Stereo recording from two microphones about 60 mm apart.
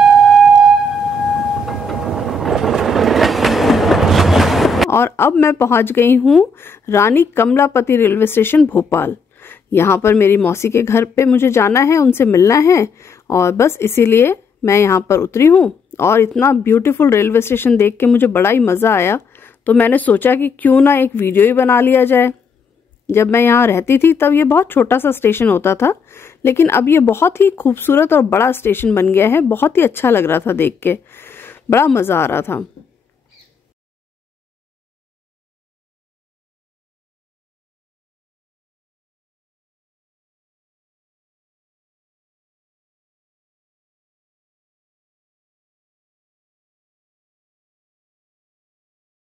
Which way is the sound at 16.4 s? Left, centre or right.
Left.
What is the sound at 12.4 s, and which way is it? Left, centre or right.
Speech, left.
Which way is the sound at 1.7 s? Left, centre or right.
Centre.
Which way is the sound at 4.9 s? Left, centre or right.
Left.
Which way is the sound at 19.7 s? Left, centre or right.
Left.